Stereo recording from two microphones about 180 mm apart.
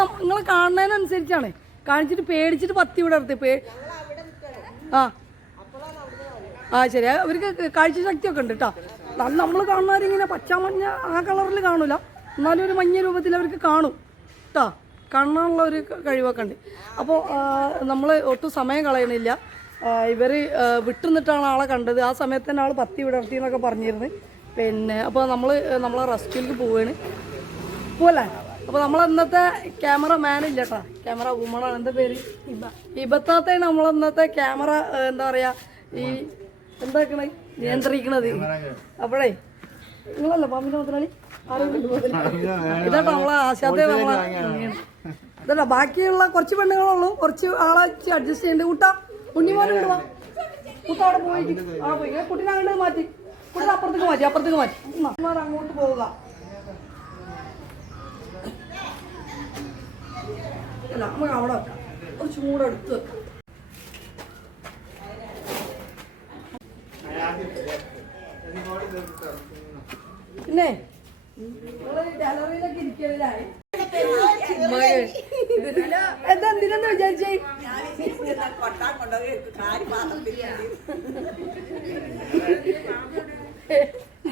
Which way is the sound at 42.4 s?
35° left (ahead or behind).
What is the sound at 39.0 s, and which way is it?
Speech, 5° left (ahead or behind).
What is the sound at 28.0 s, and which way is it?
A woman's voice, 10° left (ahead or behind).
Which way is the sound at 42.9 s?
Centre (ahead or behind).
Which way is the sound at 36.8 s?
Centre (ahead or behind).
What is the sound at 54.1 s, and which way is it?
Speech, centre (ahead or behind).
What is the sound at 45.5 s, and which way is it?
Speech, 15° left (ahead or behind).